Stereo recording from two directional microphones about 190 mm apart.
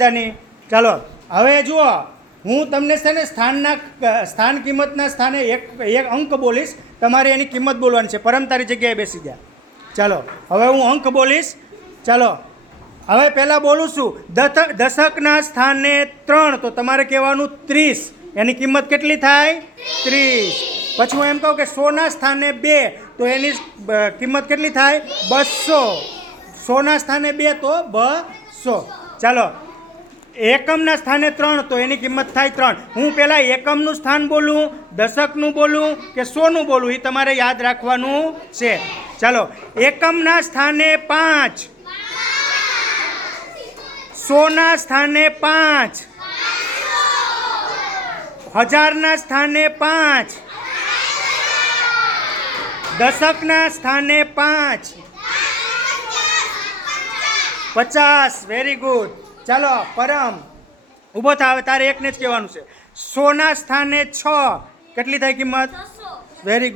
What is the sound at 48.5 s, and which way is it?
A man's voice, 10° right (ahead or behind).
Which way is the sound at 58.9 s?
25° right (ahead or behind).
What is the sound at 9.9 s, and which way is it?
Speech, 20° right (ahead or behind).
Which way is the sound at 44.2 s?
10° right (ahead or behind).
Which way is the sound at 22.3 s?
15° right (ahead or behind).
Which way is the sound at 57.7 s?
15° right (ahead or behind).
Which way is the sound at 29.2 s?
5° right (ahead or behind).